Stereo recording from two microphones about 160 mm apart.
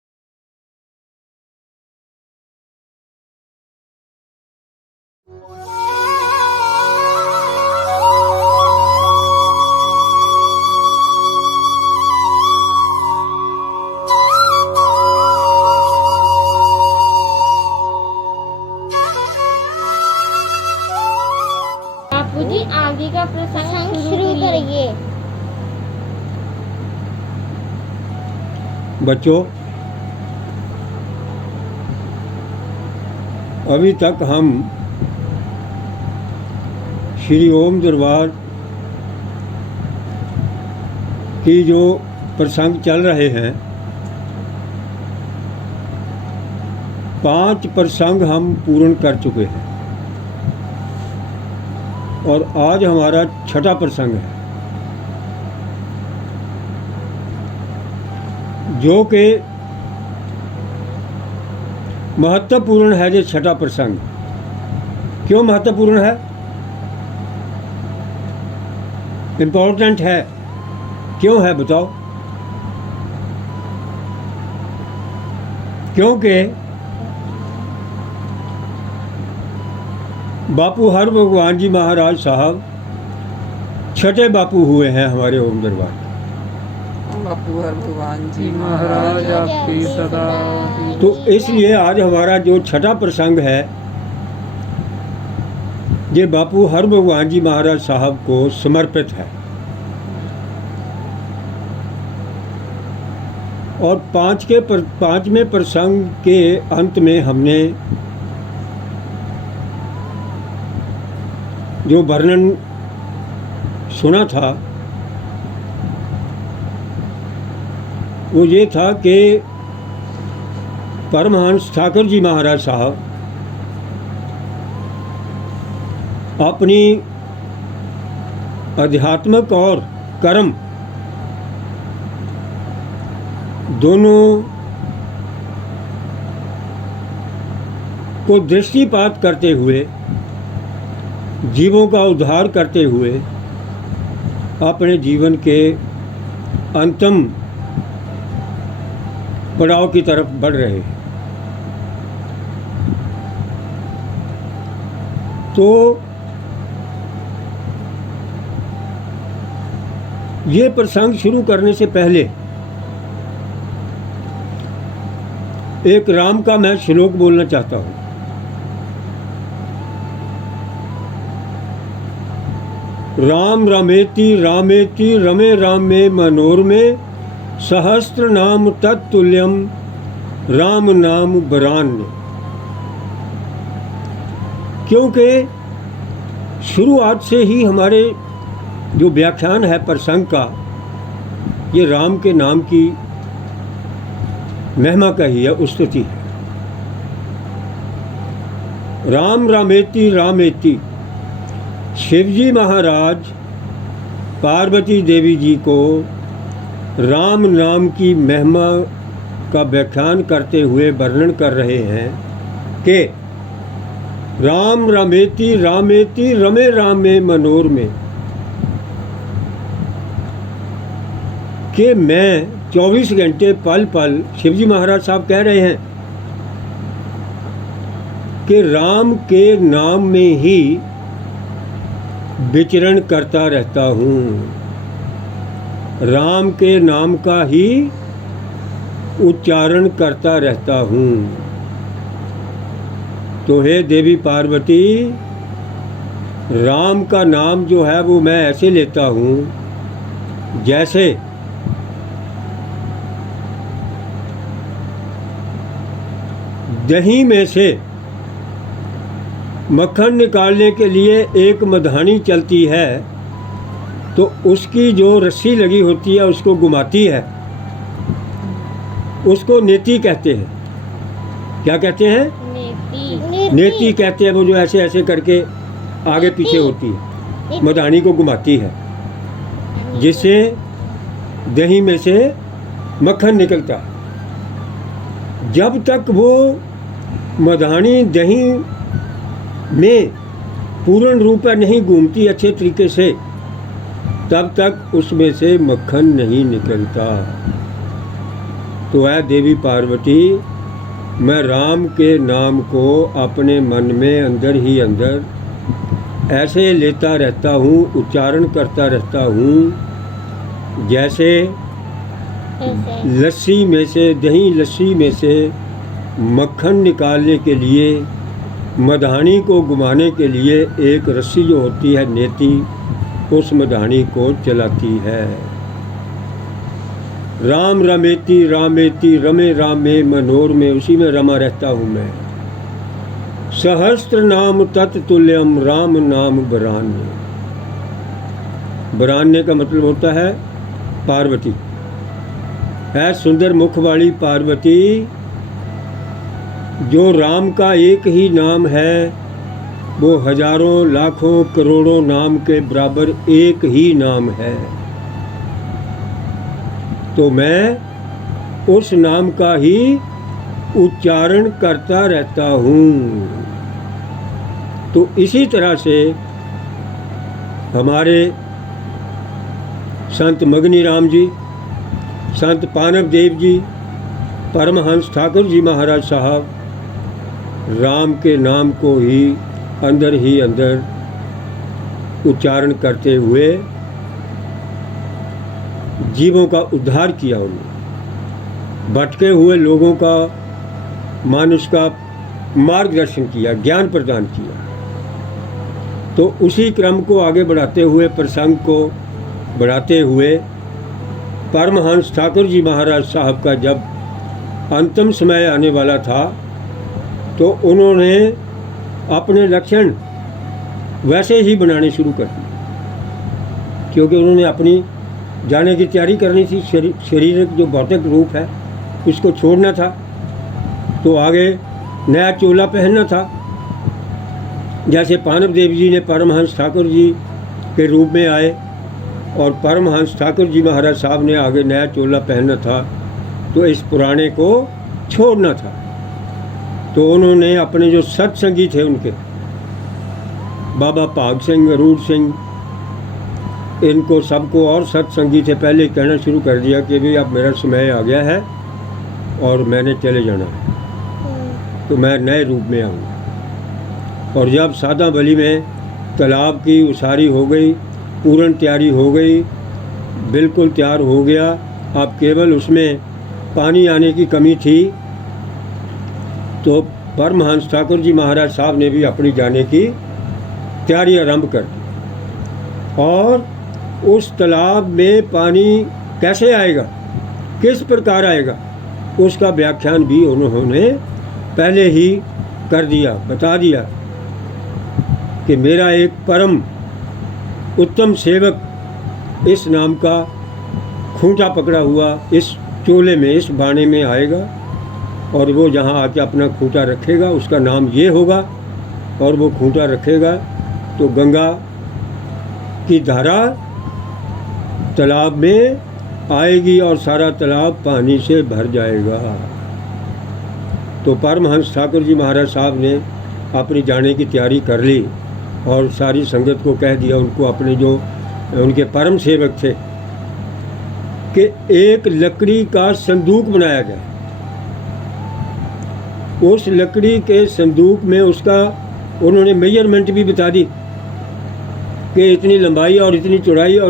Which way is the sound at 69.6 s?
50° left (ahead or behind).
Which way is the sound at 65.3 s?
50° left (ahead or behind).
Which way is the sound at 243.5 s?
50° left (ahead or behind).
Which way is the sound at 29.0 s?
50° left (ahead or behind).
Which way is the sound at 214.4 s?
50° left (ahead or behind).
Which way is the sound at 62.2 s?
50° left (ahead or behind).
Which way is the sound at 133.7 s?
50° left (ahead or behind).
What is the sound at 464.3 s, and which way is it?
Speech, 50° left (ahead or behind).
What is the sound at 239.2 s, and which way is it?
Speech, 50° left (ahead or behind).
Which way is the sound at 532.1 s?
50° left (ahead or behind).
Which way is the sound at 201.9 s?
50° left (ahead or behind).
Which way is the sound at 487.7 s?
55° left (ahead or behind).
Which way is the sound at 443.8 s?
50° left (ahead or behind).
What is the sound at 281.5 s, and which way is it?
Speech, 55° left (ahead or behind).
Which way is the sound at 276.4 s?
35° left (ahead or behind).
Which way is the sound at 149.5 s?
50° left (ahead or behind).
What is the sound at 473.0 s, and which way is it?
Speech, 55° left (ahead or behind).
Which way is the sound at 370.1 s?
55° left (ahead or behind).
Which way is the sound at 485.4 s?
50° left (ahead or behind).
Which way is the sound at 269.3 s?
50° left (ahead or behind).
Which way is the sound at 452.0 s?
50° left (ahead or behind).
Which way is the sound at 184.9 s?
50° left (ahead or behind).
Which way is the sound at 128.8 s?
50° left (ahead or behind).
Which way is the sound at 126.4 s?
50° left (ahead or behind).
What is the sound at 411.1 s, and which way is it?
Speech, 50° left (ahead or behind).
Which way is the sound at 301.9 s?
55° left (ahead or behind).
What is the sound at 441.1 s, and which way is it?
Speech, 50° left (ahead or behind).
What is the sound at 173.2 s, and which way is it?
Speech, 50° left (ahead or behind).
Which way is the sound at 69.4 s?
50° left (ahead or behind).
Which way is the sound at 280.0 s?
55° left (ahead or behind).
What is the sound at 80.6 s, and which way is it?
Speech, 50° left (ahead or behind).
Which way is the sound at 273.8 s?
50° left (ahead or behind).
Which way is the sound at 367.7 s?
55° left (ahead or behind).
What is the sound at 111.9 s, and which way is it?
Speech, 50° left (ahead or behind).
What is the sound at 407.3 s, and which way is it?
Speech, 50° left (ahead or behind).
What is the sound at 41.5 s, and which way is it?
Speech, 50° left (ahead or behind).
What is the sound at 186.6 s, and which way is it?
Speech, 50° left (ahead or behind).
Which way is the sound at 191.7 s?
50° left (ahead or behind).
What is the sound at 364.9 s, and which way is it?
Speech, 50° left (ahead or behind).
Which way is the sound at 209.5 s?
50° left (ahead or behind).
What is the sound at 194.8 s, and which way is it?
Speech, 50° left (ahead or behind).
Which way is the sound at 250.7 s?
50° left (ahead or behind).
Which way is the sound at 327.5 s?
55° left (ahead or behind).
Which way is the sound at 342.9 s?
55° left (ahead or behind).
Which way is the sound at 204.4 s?
50° left (ahead or behind).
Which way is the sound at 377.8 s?
55° left (ahead or behind).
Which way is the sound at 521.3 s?
55° left (ahead or behind).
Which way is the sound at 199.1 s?
50° left (ahead or behind).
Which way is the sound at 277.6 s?
55° left (ahead or behind).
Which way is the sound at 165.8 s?
50° left (ahead or behind).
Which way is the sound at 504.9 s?
55° left (ahead or behind).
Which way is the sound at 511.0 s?
50° left (ahead or behind).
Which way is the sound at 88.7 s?
20° right (ahead or behind).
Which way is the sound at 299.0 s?
50° left (ahead or behind).